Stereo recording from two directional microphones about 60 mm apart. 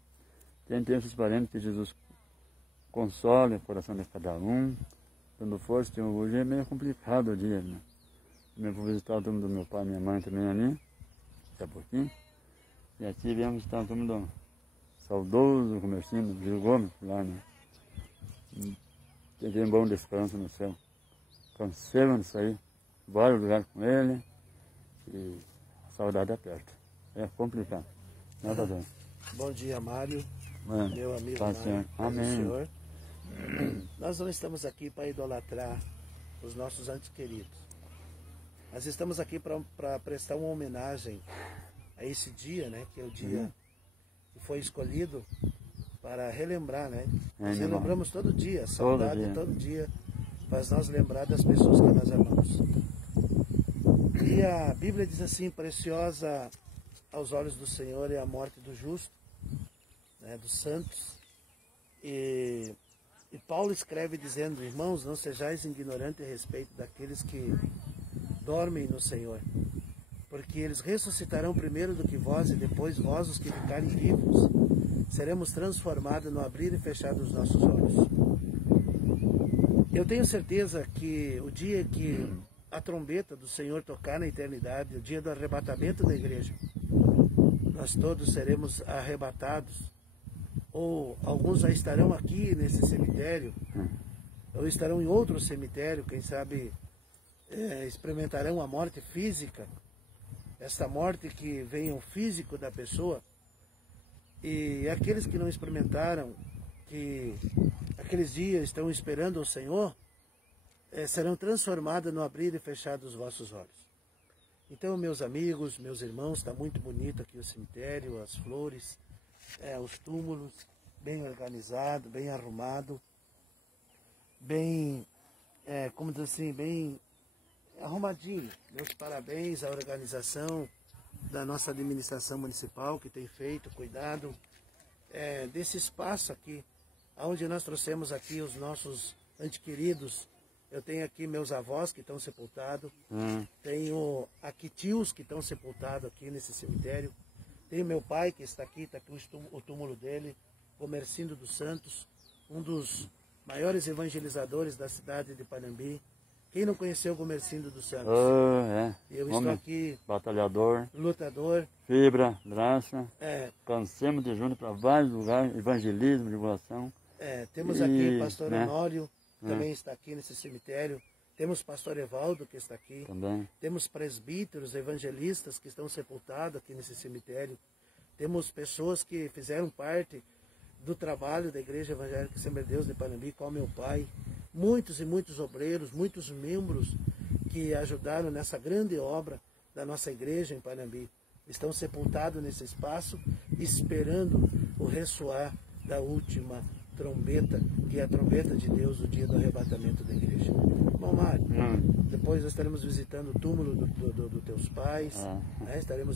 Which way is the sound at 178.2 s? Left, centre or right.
Right.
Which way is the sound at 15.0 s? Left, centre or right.
Right.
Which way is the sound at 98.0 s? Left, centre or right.
Right.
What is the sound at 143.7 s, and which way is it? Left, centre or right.
Speech, right.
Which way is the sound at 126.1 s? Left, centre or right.
Right.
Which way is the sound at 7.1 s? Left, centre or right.
Right.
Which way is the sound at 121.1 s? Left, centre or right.
Right.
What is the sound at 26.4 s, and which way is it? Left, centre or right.
Speech, right.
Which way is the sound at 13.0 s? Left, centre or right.
Centre.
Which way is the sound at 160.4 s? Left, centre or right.
Centre.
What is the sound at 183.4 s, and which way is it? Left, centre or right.
Speech, right.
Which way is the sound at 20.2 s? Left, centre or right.
Right.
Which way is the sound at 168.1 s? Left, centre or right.
Centre.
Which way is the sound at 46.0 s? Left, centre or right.
Right.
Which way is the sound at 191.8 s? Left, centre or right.
Right.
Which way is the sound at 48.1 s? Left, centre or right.
Right.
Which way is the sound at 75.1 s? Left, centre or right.
Right.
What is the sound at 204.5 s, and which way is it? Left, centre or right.
Speech, right.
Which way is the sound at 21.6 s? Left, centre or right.
Right.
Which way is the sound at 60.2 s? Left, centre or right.
Right.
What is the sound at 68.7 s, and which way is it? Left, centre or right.
Speech, right.